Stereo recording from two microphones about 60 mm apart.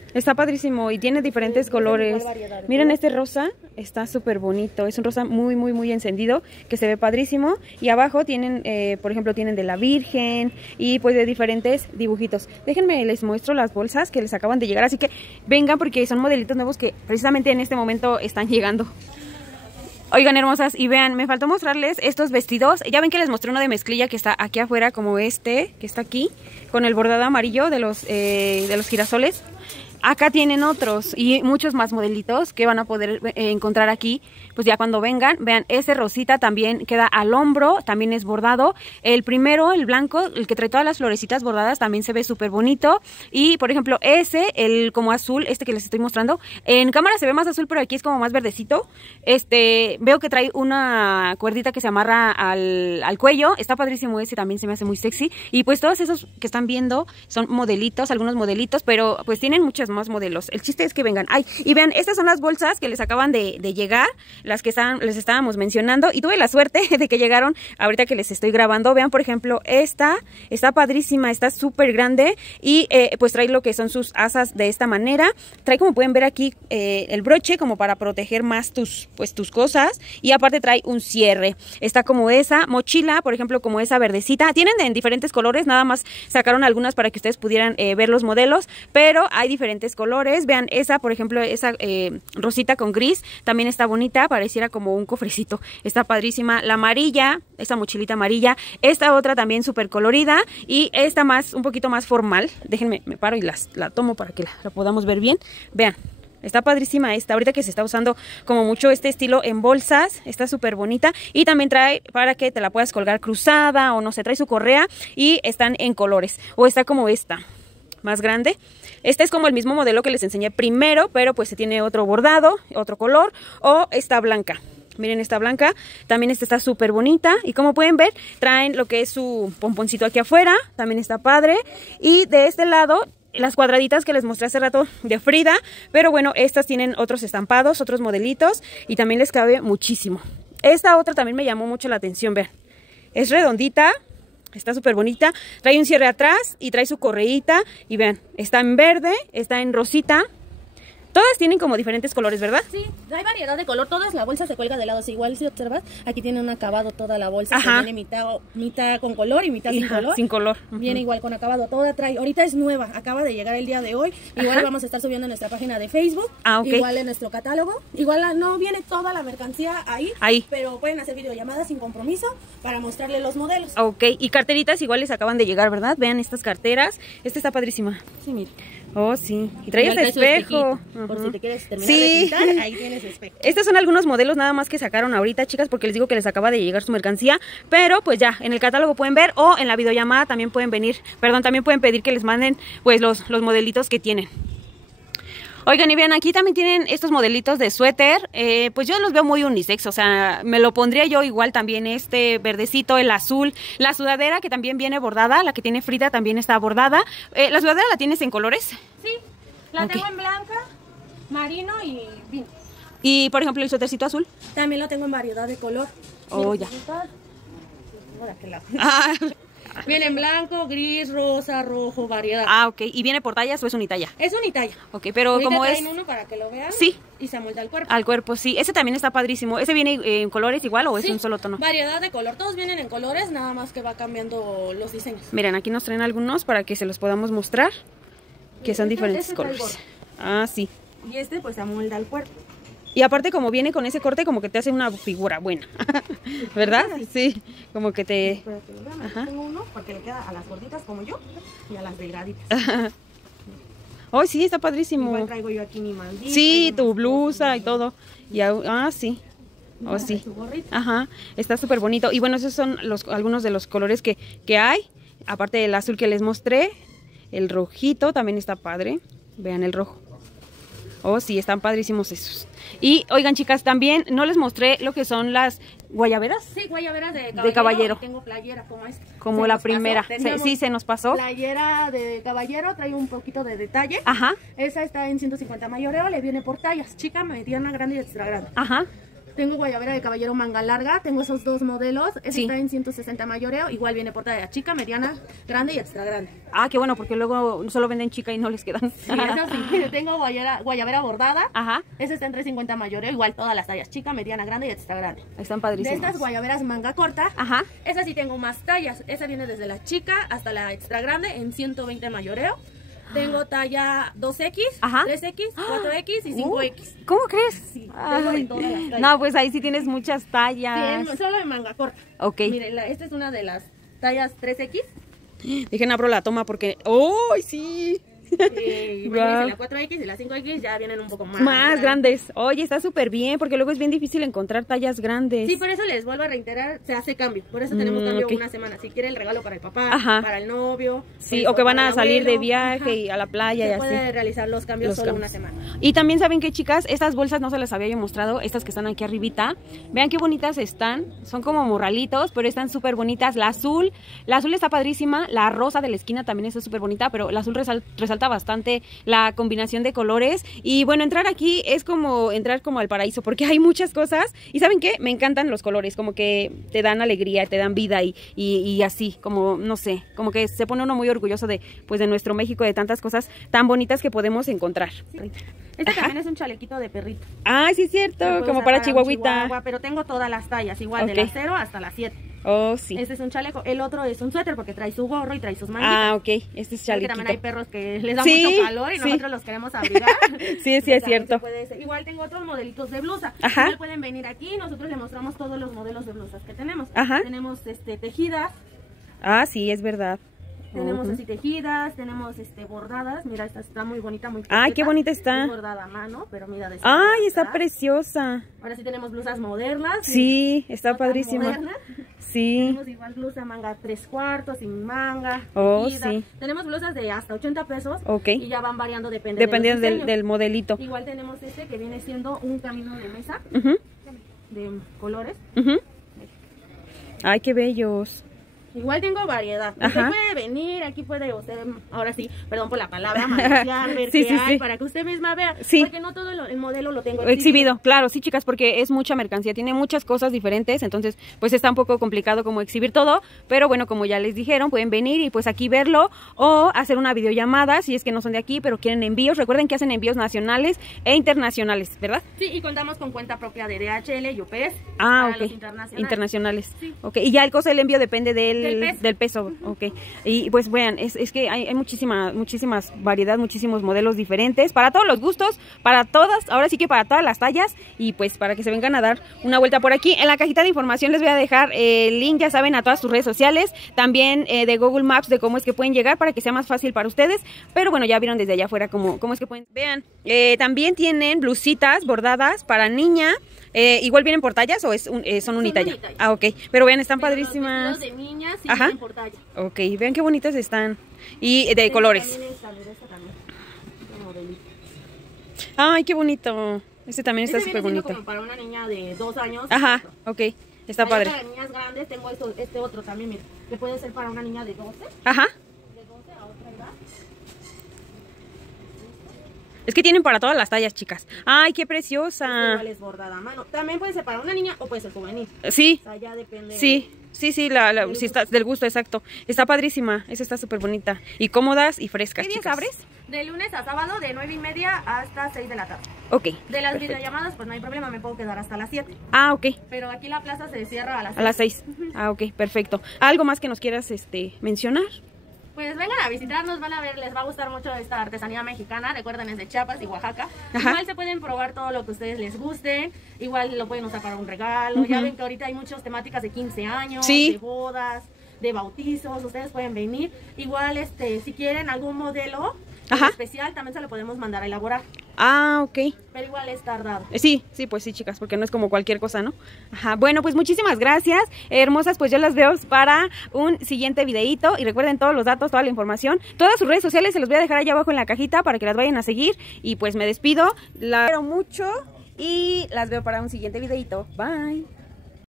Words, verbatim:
Está padrísimo y tiene diferentes sí, colores. Miren este rosa, está súper bonito. Es un rosa muy, muy, muy encendido, que se ve padrísimo. Y abajo tienen, eh, por ejemplo, tienen de la Virgen y pues de diferentes dibujitos. Déjenme, les muestro las bolsas que les acaban de llegar. Así que vengan porque son modelitos nuevos que precisamente en este momento están llegando. Oigan, hermosas, y vean, me faltó mostrarles estos vestidos. Ya ven que les mostré uno de mezclilla que está aquí afuera, como este, que está aquí, con el bordado amarillo de los, eh, de los girasoles. Acá tienen otros y muchos más modelitos que van a poder eh, encontrar aquí, pues ya cuando vengan. Vean, ese rosita también queda al hombro, también es bordado. El primero, el blanco, el que trae todas las florecitas bordadas, también se ve súper bonito. Y, por ejemplo, ese, el como azul, este que les estoy mostrando, en cámara se ve más azul, pero aquí es como más verdecito. Este, veo que trae una cuerdita que se amarra al, al cuello. Está padrísimo ese, también se me hace muy sexy. Y pues todos esos que están viendo son modelitos, algunos modelitos, pero pues tienen muchas más modelos. El chiste es que vengan. Ay, y vean, estas son las bolsas que les acaban de, de llegar, las que están, les estábamos mencionando, y tuve la suerte de que llegaron ahorita que les estoy grabando. Vean, por ejemplo, esta está padrísima, está súper grande y eh, pues trae lo que son sus asas de esta manera. Trae, como pueden ver aquí, eh, el broche como para proteger más tus, pues, tus cosas, y aparte trae un cierre. Está como esa mochila, por ejemplo, como esa verdecita. Tienen en diferentes colores, nada más sacaron algunas para que ustedes pudieran eh, ver los modelos, pero hay diferentes colores. Vean esa, por ejemplo, esa eh, rosita con gris, también está bonita, pareciera como un cofrecito, está padrísima. La amarilla, esa mochilita amarilla, esta otra también súper colorida, y esta más, un poquito más formal. Déjenme, me paro y las, la tomo para que la, la podamos ver bien. Vean, está padrísima esta, ahorita que se está usando como mucho este estilo en bolsas, está súper bonita, y también trae para que te la puedas colgar cruzada, o no sé, trae su correa, y están en colores, o está como esta, más grande. Este es como el mismo modelo que les enseñé primero, pero pues se tiene otro bordado, otro color, o esta blanca. Miren esta blanca, también esta está súper bonita, y como pueden ver, traen lo que es su pomponcito aquí afuera, también está padre. Y de este lado, las cuadraditas que les mostré hace rato de Frida, pero bueno, estas tienen otros estampados, otros modelitos, y también les cabe muchísimo. Esta otra también me llamó mucho la atención, vean, es redondita. Está súper bonita, trae un cierre atrás y trae su correíta, y vean, está en verde, está en rosita. Todas tienen como diferentes colores, ¿verdad? Sí, hay variedad de color. Todas, la bolsa se cuelga de lados igual, si observas. Aquí tiene un acabado toda la bolsa. Ajá. Que viene mitad, mitad con color y mitad sin Ajá, color. Sin color. Uh-huh. Viene igual con acabado. Toda trae. Ahorita es nueva, acaba de llegar el día de hoy. Igual Ajá. vamos a estar subiendo en nuestra página de Facebook. Ah, ok. Igual en nuestro catálogo. Igual no viene toda la mercancía ahí. Ahí. Pero pueden hacer Llamadas sin compromiso para mostrarle los modelos. Ok, y carteritas iguales acaban de llegar, ¿verdad? Vean estas carteras. Esta está padrísima. Sí, mira. Oh, sí. Y trae ese espejo. Uh-huh. Por si te quieres terminar sí. de pintar, ahí tienes espejo. Estos son algunos modelos nada más que sacaron ahorita, chicas, porque les digo que les acaba de llegar su mercancía. Pero pues ya, en el catálogo pueden ver o en la videollamada también pueden venir, perdón, también pueden pedir que les manden pues los, los modelitos que tienen. Oigan, y vean, aquí también tienen estos modelitos de suéter, eh, pues yo los veo muy unisex, o sea, me lo pondría yo igual también este verdecito, el azul, la sudadera que también viene bordada, la que tiene Frida también está bordada. Eh, ¿La sudadera la tienes en colores? Sí, la okay. tengo en blanca, marino y vino. Y, por ejemplo, el suétercito azul. También lo tengo en variedad de color. Oh, mira, ya. Ah. Viene en blanco, gris, rosa, rojo, variedad. Ah, ok. ¿Y viene por tallas o es unitalla? Es unitalla. Ok, pero ahorita como es... uno para que lo vean. Sí. Y se amolda al cuerpo. Al cuerpo, sí. Ese también está padrísimo. ¿Ese viene en colores igual o sí, es un solo tono? Variedad de color. Todos vienen en colores, nada más que va cambiando los diseños. Miren, aquí nos traen algunos para que se los podamos mostrar. Que son este, diferentes este colores. Ah, sí. Y este pues se amolda al cuerpo. Y aparte como viene con ese corte como que te hace una figura buena, ¿verdad? Sí, como que te... Ajá. Tengo uno porque le queda a las gorditas como yo y a las delgaditas. Oh, sí, está padrísimo. Igual traigo yo aquí mi maldita. Sí, tu blusa y todo. Y, ah, sí. Oh, sí. Ajá, está súper bonito. Y bueno, esos son los, algunos de los colores que, que hay. Aparte del azul que les mostré, el rojito también está padre. Vean el rojo. Oh, sí, están padrísimos esos. Y, oigan, chicas, también no les mostré lo que son las guayaberas. Sí, guayaberas de caballero. De caballero. Tengo playera como esta. Como se la primera. Se, sí, se nos pasó. Playera de caballero, trae un poquito de detalle. Ajá. Esa está en ciento cincuenta mayoreo, le viene por tallas. Chica, mediana, grande y extra grande. Ajá. Tengo guayabera de caballero manga larga, tengo esos dos modelos. Esa sí. está en ciento sesenta mayoreo, igual viene por talla chica, mediana, grande y extra grande. Ah, qué bueno, porque luego solo venden chica y no les quedan. Sí, eso sí. Tengo guayabera, guayabera bordada. Ajá. Esa está en trescientos cincuenta mayoreo, igual todas las tallas chica, mediana, grande y extra grande. Están padrísimas. De estas guayaberas manga corta. Ajá. Esas sí tengo más tallas. Esa viene desde la chica hasta la extra grande en ciento veinte mayoreo. Tengo talla dos equis, ajá, tres equis, cuatro equis y cinco equis. Uh, ¿Cómo crees? Sí, tengo en todas las tallas. No, pues ahí sí tienes muchas tallas. Sí, solo de manga corta. Ok. Miren, la, esta es una de las tallas tres equis. Dejen abro la toma porque... ¡Oh, sí! Eh, wow. Bueno, la cuatro equis y la cinco equis ya vienen un poco más más grandes. grandes. Oye, está súper bien porque luego es bien difícil encontrar tallas grandes. Sí, por eso les vuelvo a reiterar, se hace cambio. Por eso tenemos mm, cambio okay. una semana. Si quiere el regalo para el papá, ajá, para el novio, sí, o que van a salir abuelo, de viaje, ajá, y a la playa, se y así. puede realizar los cambios los solo cambios. una semana. Y también saben que, chicas, estas bolsas no se las había yo mostrado, estas que están aquí arribita. Vean qué bonitas están. Son como morralitos, pero están súper bonitas. La azul, la azul está padrísima. La rosa de la esquina también está súper bonita, pero la azul resal, resalta bastante la combinación de colores. Y bueno, entrar aquí es como entrar como al paraíso porque hay muchas cosas y ¿saben qué? Me encantan los colores, como que te dan alegría, te dan vida y, y, y así, como no sé, como que se pone uno muy orgulloso de, pues, de nuestro México, de tantas cosas tan bonitas que podemos encontrar. Sí. Este, ajá, también es un chalequito de perrito. Ah, sí, es cierto, como para chihuahuita. Chihuahua, pero tengo todas las tallas, igual, okay, de la cero hasta la siete. Oh, sí. Este es un chaleco, el otro es un suéter porque trae su gorro y trae sus manguitas. Ah, ok, este es chalequito. También hay perros que les da, sí, mucho calor y sí, nosotros los queremos abrigar. Sí, sí, es cierto. Igual tengo otros modelitos de blusa. Ajá. Igual pueden venir aquí y nosotros les mostramos todos los modelos de blusas que tenemos. Ajá. Tenemos este tejidas. Ah, sí, es verdad. Tenemos uh-huh. así tejidas, tenemos este bordadas. Mira, esta está muy bonita, muy completa. Ay, qué bonita está. Es bordada a mano, pero mira de ay, está atrás. Preciosa. Ahora sí tenemos blusas modernas. Sí, está padrísima. Moderna. Sí. Tenemos igual blusa manga tres cuartos, sin manga. Oh, tejida. Sí. Tenemos blusas de hasta ochenta pesos. Ok. Y ya van variando, depende dependiendo de del, del modelito. Igual tenemos este que viene siendo un camino de mesa, uh-huh, de colores. Uh-huh. Ay, qué bellos. Igual tengo variedad. Usted ajá, puede venir, aquí puede usted, ahora sí, perdón por la palabra, manejar, ver sí, qué sí, hay, sí, para que usted misma vea. Sí. Porque no todo lo, el modelo lo tengo exhibido. exhibido. Claro, sí, chicas, porque es mucha mercancía, tiene muchas cosas diferentes, entonces pues está un poco complicado como exhibir todo, pero bueno, como ya les dijeron, pueden venir y pues aquí verlo o hacer una videollamada si es que no son de aquí, pero quieren envíos. Recuerden que hacen envíos nacionales e internacionales, ¿verdad? Sí, y contamos con cuenta propia de D H L y U P S. Ah, ok. Los internacionales. Internacionales. Sí. Ok, y ya el costo del envío depende del Del peso. Del peso, ok. Y pues vean, es, es que hay, hay muchísima, muchísimas variedad, muchísimos modelos diferentes, para todos los gustos, para todas, ahora sí que para todas las tallas, y pues para que se vengan a dar una vuelta por aquí. En la cajita de información les voy a dejar el link, ya saben, a todas sus redes sociales, también eh, de Google Maps, de cómo es que pueden llegar, para que sea más fácil para ustedes, pero bueno, ya vieron desde allá afuera cómo, cómo es que pueden. Vean, eh, también tienen blusitas bordadas para niña. Eh, ¿Igual vienen por tallas o es un, eh, son unitalla? Son unitalla? Ah, ok. Pero vean, están pero padrísimas. Los de niñas sí vienen por talla. Ok, vean qué bonitas están. Y de pero colores. Esta, esta también. Ay, qué bonito. Este también está súper bonito. Como para una niña de dos años. Ajá, ok. Está padre. Para niñas grandes tengo esto, este otro también, mira. Que puede ser para una niña de doce. Ajá. De doce a otra edad. Es que tienen para todas las tallas, chicas. ¡Ay, qué preciosa! Igual es bordada a mano. También puede ser para una niña o puede ser juvenil. Sí. O sea, ya depende. Sí, sí, sí, la, la, si está, del gusto, exacto. Está padrísima. Esa está súper bonita. Y cómodas y frescas, chicas. ¿Qué días abres? De lunes a sábado, de nueve y media hasta seis de la tarde. Ok. De las videollamadas, pues no hay problema, me puedo quedar hasta las siete. Ah, ok. Pero aquí la plaza se cierra a las seis. A las seis. Uh-huh. Ah, ok, perfecto. ¿Algo más que nos quieras este, mencionar? Pues vengan a visitarnos, van a ver, les va a gustar mucho esta artesanía mexicana. Recuerden, es de Chiapas y Oaxaca. Ajá. Igual se pueden probar todo lo que a ustedes les guste. Igual lo pueden usar para un regalo. Uh-huh. Ya ven que ahorita hay muchas temáticas de quince años, sí, de bodas, de bautizos. Ustedes pueden venir. Igual, este, si quieren algún modelo especial, también se lo podemos mandar a elaborar. Ah, ok. Pero igual es tardado. Sí, sí, pues sí, chicas, porque no es como cualquier cosa, ¿no? Ajá, bueno, pues muchísimas gracias, hermosas, pues yo las veo para un siguiente videíto. Y recuerden todos los datos, toda la información, todas sus redes sociales se los voy a dejar allá abajo en la cajita para que las vayan a seguir. Y pues me despido, las quiero mucho y las veo para un siguiente videíto. Bye.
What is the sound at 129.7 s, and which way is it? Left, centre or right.
Speech, left.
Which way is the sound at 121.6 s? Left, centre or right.
Left.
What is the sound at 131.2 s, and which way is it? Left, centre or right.
A woman's voice, left.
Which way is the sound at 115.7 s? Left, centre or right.
Centre.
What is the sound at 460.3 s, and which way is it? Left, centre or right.
Speech, left.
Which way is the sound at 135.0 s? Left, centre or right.
Centre.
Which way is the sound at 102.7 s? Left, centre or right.
Centre.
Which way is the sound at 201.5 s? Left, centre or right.
Centre.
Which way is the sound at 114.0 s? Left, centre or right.
Left.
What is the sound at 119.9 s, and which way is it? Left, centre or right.
Speech, centre.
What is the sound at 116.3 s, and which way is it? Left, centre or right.
Speech, left.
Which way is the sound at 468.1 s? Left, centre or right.
Left.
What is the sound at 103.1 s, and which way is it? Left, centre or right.
Speech, left.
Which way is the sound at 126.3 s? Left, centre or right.
Left.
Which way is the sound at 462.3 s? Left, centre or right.
Left.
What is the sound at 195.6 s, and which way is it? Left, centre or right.
Speech, left.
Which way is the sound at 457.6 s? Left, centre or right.
Left.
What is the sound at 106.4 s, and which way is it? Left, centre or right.
A woman's voice, centre.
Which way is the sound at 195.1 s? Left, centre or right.
Centre.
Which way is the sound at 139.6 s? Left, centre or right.
Left.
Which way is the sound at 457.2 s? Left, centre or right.
Left.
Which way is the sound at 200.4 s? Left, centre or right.
Centre.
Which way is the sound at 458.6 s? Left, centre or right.
Centre.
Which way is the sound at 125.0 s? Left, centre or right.
Centre.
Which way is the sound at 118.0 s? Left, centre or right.
Centre.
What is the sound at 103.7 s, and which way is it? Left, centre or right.
Speech, left.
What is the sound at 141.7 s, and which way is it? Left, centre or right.
Speech, left.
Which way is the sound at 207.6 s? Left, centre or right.
Centre.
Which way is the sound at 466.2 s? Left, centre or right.
Left.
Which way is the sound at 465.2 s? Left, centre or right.
Centre.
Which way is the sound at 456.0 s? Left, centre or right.
Left.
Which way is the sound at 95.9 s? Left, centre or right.
Centre.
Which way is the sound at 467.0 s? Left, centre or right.
Left.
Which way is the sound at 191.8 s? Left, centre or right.
Left.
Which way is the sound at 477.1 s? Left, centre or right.
Left.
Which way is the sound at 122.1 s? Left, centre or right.
Left.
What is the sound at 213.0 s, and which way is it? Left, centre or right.
A woman's voice, centre.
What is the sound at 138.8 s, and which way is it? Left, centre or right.
Speech, left.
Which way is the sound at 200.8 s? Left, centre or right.
Centre.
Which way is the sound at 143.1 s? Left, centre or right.
Left.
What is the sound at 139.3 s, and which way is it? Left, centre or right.
Speech, left.